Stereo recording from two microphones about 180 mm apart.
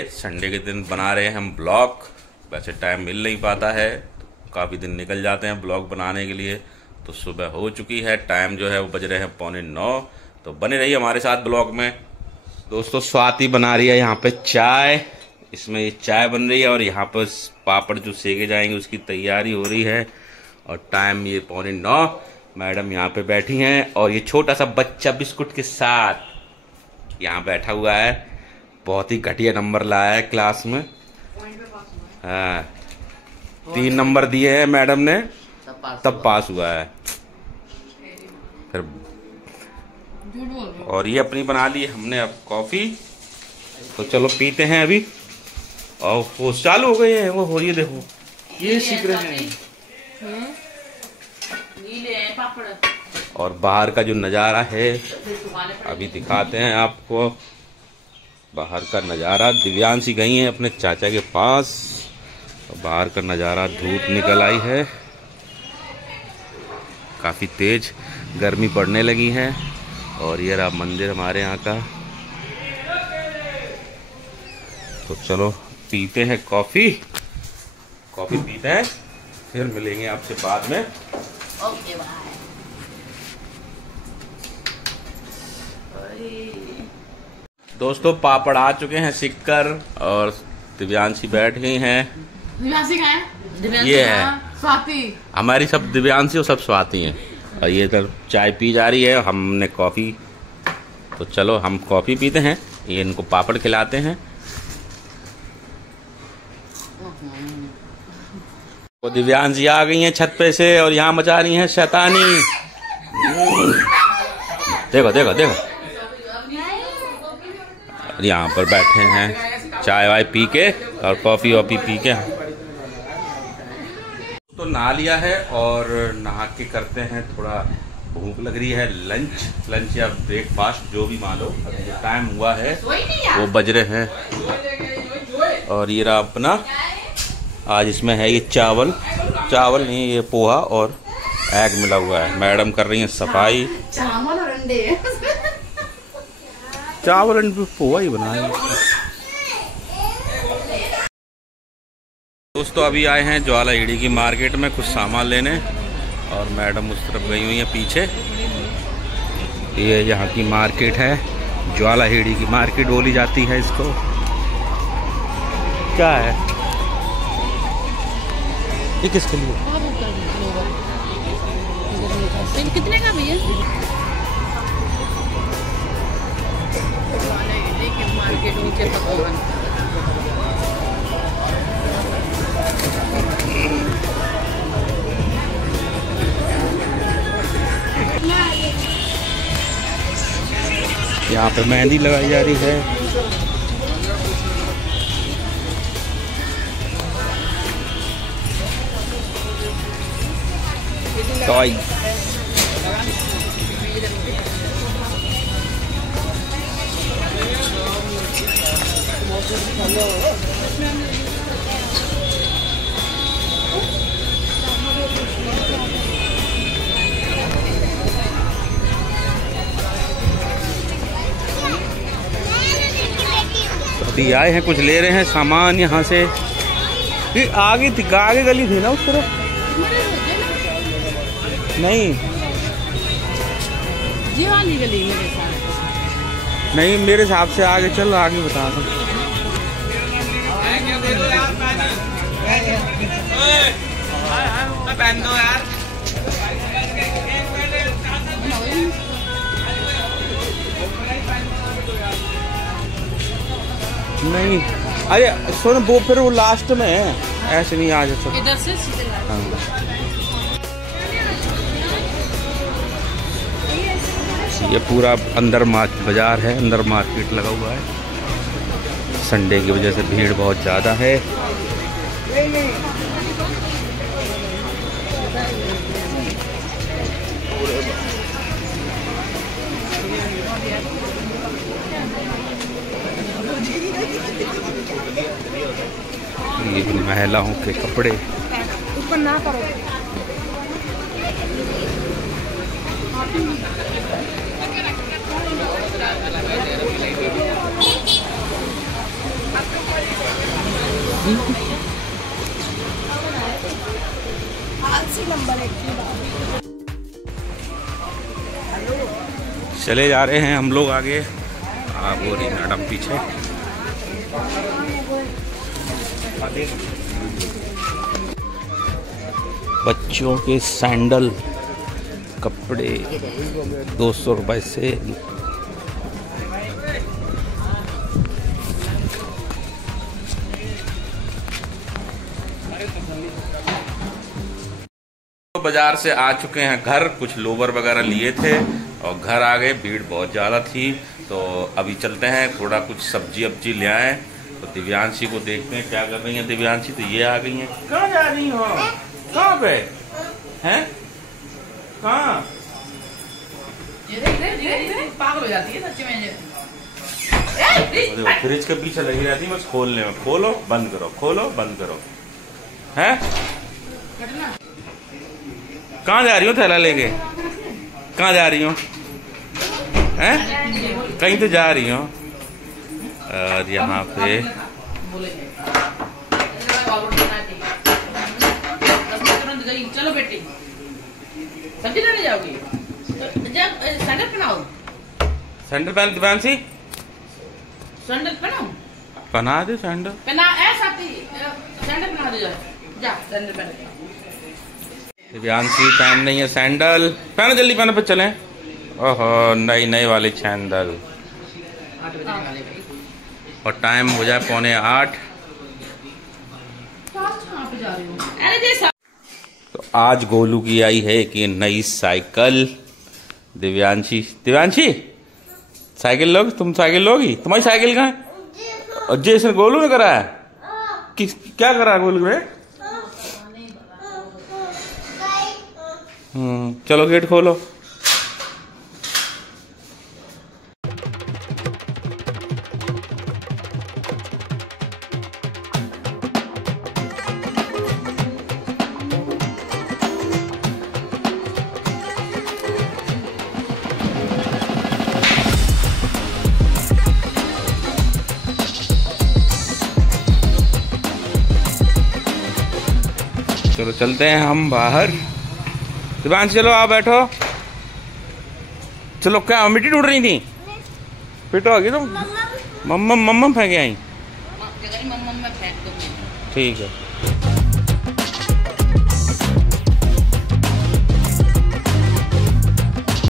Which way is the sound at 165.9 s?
5° left (ahead or behind).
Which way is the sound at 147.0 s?
10° left (ahead or behind).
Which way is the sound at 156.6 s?
10° right (ahead or behind).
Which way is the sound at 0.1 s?
Centre (ahead or behind).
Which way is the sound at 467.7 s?
Centre (ahead or behind).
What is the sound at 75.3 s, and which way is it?
Speech, 15° right (ahead or behind).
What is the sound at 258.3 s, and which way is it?
Speech, 30° right (ahead or behind).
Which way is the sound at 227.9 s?
10° right (ahead or behind).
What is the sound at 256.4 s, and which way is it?
Speech, 40° right (ahead or behind).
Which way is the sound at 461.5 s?
15° right (ahead or behind).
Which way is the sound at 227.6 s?
5° left (ahead or behind).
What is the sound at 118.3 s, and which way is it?
A man's voice, centre (ahead or behind).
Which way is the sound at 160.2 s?
10° right (ahead or behind).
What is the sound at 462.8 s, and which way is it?
Speech, centre (ahead or behind).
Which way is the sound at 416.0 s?
Centre (ahead or behind).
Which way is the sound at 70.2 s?
Centre (ahead or behind).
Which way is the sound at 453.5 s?
Centre (ahead or behind).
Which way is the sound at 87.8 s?
5° left (ahead or behind).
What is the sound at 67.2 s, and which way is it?
Speech, 5° right (ahead or behind).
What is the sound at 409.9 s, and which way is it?
Speech, 15° left (ahead or behind).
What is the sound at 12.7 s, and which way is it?
Speech, 15° right (ahead or behind).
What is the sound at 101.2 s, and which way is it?
Speech, 5° right (ahead or behind).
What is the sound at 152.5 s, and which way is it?
Speech, centre (ahead or behind).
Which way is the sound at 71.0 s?
Centre (ahead or behind).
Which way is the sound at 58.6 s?
15° right (ahead or behind).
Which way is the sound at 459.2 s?
10° right (ahead or behind).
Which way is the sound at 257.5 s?
10° right (ahead or behind).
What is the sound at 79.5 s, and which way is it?
Speech, 10° right (ahead or behind).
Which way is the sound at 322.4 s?
5° left (ahead or behind).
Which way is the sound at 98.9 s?
10° left (ahead or behind).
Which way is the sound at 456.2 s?
10° right (ahead or behind).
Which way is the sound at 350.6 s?
20° right (ahead or behind).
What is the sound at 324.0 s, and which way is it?
Speech, 5° left (ahead or behind).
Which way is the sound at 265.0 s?
15° right (ahead or behind).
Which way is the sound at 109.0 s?
Centre (ahead or behind).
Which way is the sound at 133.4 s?
Centre (ahead or behind).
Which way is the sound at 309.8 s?
5° left (ahead or behind).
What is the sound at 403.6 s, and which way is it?
Speech, 5° right (ahead or behind).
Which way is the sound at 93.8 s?
Centre (ahead or behind).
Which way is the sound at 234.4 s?
25° left (ahead or behind).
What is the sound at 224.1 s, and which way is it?
Speech, 15° right (ahead or behind).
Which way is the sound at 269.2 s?
20° right (ahead or behind).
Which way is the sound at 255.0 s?
10° right (ahead or behind).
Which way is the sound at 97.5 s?
45° right (ahead or behind).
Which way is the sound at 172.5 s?
65° right (ahead or behind).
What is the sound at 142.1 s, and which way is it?
Speech, centre (ahead or behind).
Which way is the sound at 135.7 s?
Centre (ahead or behind).